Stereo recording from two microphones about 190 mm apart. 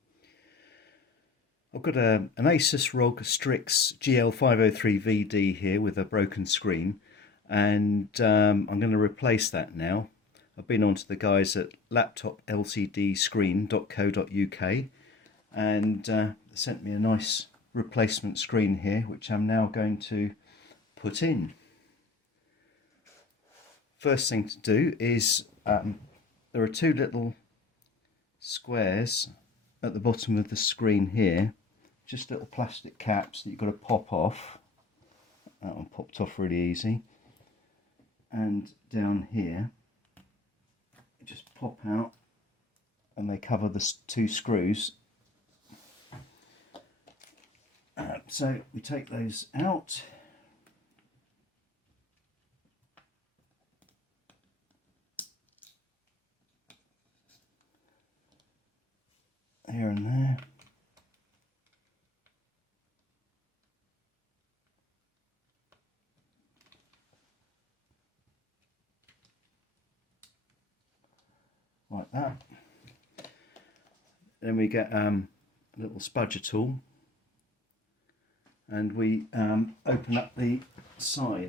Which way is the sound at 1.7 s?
60° left (ahead or behind).